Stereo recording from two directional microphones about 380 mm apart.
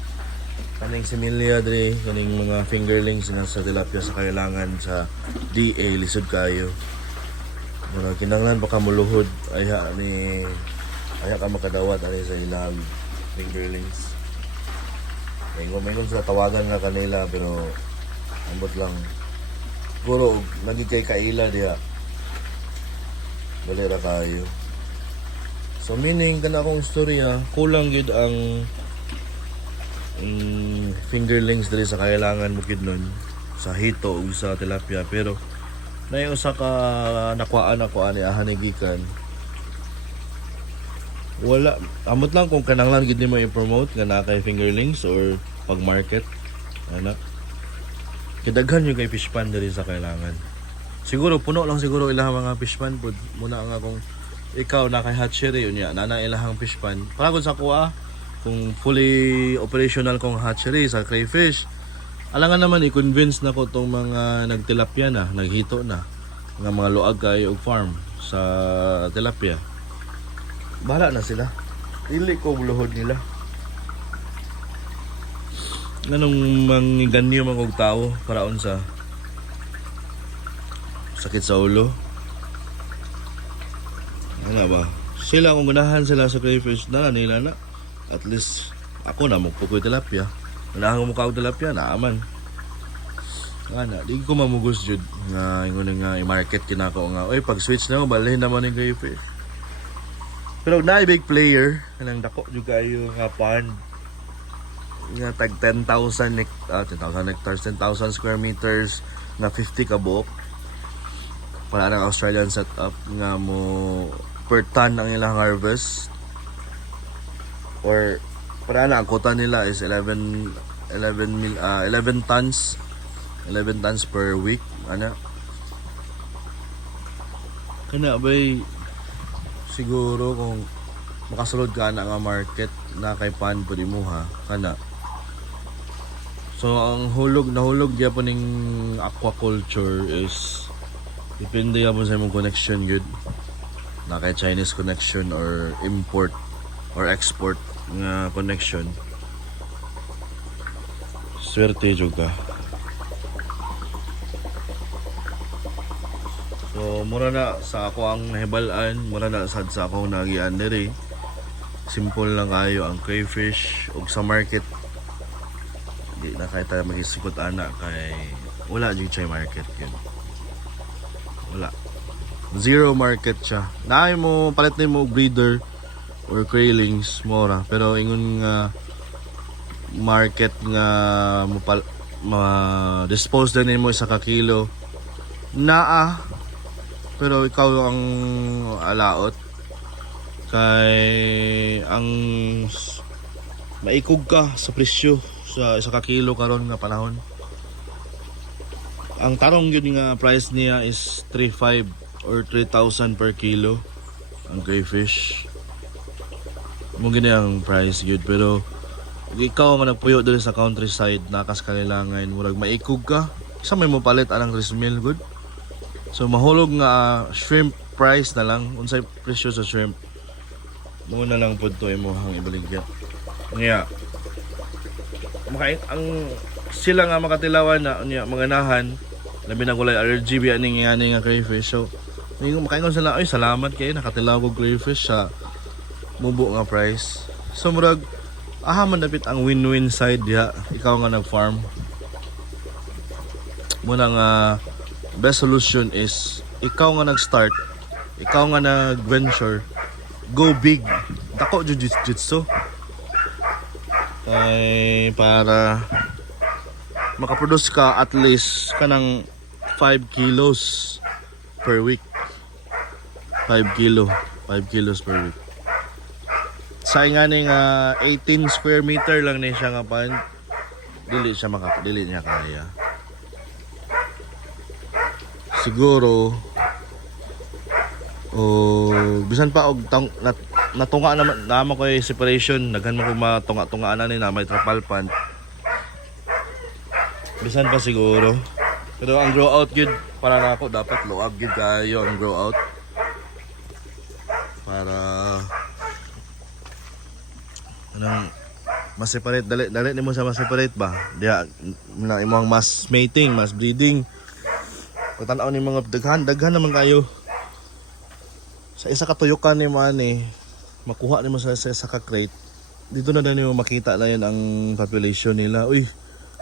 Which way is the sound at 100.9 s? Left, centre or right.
Centre.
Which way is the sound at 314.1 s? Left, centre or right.
Centre.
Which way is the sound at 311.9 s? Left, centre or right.
Centre.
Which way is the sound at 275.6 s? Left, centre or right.
Centre.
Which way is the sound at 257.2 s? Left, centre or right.
Centre.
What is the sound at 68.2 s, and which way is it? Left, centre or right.
Speech, centre.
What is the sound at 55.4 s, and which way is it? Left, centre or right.
A man's voice, centre.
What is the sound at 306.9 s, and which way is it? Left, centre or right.
Speech, centre.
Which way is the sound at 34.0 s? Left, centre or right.
Centre.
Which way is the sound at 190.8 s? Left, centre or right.
Centre.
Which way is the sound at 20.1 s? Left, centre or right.
Centre.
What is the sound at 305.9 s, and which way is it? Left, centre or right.
A man's voice, right.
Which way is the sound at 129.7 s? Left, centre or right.
Centre.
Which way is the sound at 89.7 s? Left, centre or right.
Centre.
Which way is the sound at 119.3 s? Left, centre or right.
Centre.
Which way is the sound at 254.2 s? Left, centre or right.
Centre.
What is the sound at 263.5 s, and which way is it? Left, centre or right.
Speech, centre.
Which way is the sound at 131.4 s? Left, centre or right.
Centre.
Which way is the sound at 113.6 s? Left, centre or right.
Right.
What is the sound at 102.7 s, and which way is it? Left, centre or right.
Speech, right.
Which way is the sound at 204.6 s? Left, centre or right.
Centre.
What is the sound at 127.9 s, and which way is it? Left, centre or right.
Speech, centre.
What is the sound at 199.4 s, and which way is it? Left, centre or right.
Speech, centre.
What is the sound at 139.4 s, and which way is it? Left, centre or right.
Speech, centre.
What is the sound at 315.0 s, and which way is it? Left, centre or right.
Speech, centre.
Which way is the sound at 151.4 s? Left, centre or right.
Centre.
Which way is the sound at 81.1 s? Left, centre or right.
Centre.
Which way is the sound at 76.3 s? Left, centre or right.
Centre.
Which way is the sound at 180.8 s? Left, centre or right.
Centre.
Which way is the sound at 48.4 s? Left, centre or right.
Centre.